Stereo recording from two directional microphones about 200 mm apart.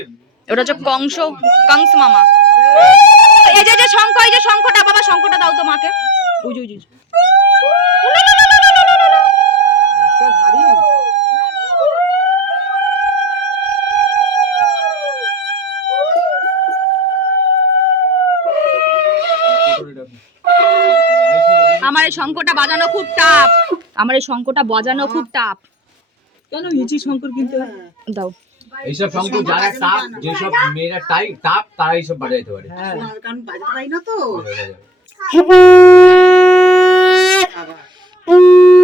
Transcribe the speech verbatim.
ওটা হচ্ছে কংস কংস মামা। এই যে যে শঙ্খ, এই যে শঙ্খটা বাবা, শঙ্খটা দাও তো মাকে। উজু উজু আমার এই শঙ্খটা বাজানো খুব টাফ, আমার এই শঙ্খটা বাজানো খুব টাফ। কেন ইজি শঙ্কর কিনতে দাও? এইসব শঙ্খ যারা টাফ, যেসব মেয়েরা টাই টাফ তারা এইসব বাজাইতে পারে। হ্যাঁ কারণ বাজাতে পারি না তো।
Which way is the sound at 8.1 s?
5° left (ahead or behind).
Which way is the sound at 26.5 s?
55° left (ahead or behind).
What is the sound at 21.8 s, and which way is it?
Speech, 10° right (ahead or behind).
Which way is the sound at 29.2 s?
60° right (ahead or behind).